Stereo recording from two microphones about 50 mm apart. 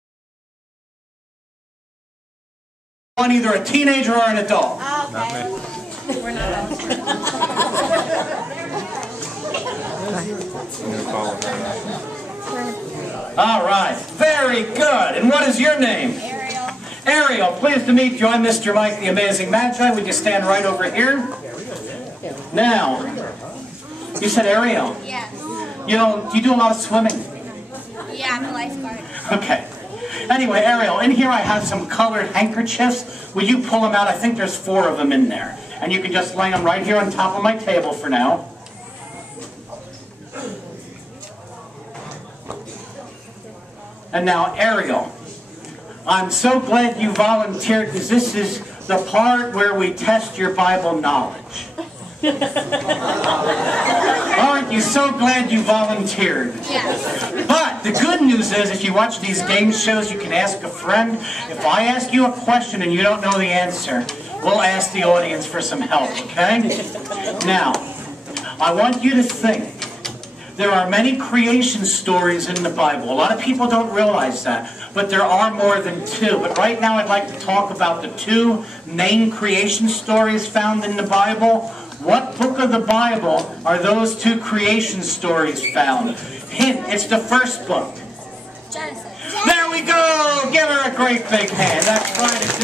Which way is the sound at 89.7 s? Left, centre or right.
Centre.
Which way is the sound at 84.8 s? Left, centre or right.
Centre.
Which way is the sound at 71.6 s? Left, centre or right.
Centre.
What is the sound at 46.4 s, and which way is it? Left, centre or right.
A man's voice, centre.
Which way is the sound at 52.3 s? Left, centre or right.
Left.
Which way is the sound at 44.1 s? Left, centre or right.
Centre.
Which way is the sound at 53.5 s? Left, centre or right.
Centre.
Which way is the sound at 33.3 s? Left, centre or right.
Centre.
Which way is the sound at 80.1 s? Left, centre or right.
Centre.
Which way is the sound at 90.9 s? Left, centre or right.
Centre.